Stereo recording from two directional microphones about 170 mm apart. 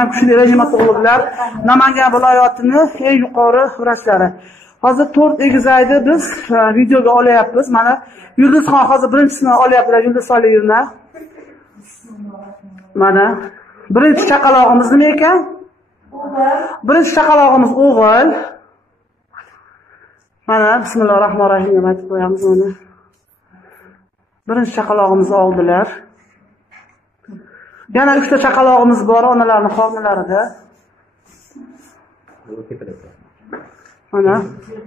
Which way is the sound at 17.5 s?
15° left (ahead or behind).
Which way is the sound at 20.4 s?
15° left (ahead or behind).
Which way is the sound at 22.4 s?
Centre (ahead or behind).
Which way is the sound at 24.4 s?
10° left (ahead or behind).